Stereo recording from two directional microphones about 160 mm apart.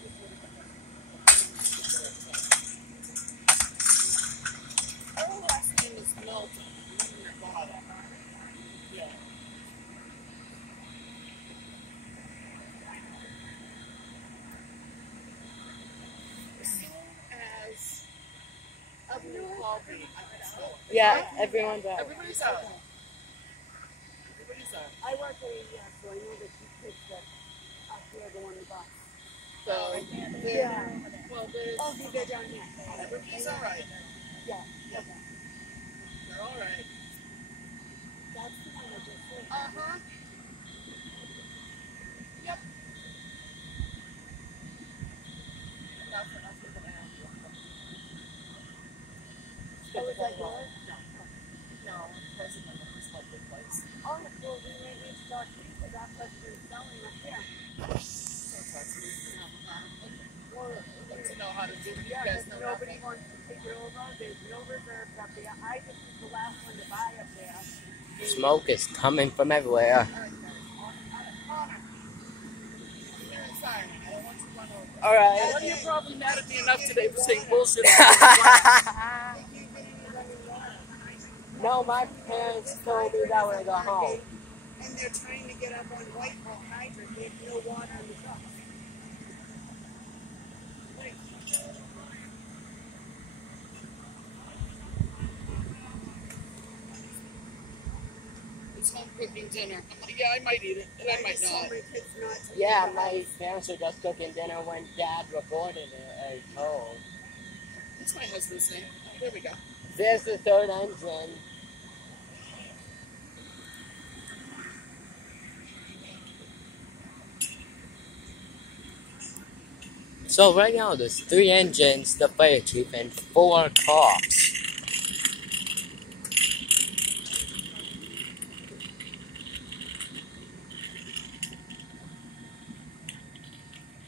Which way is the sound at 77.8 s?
15° left (ahead or behind).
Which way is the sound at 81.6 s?
20° left (ahead or behind).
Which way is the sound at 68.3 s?
25° left (ahead or behind).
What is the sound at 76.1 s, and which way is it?
Speech, 30° left (ahead or behind).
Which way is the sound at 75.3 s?
40° left (ahead or behind).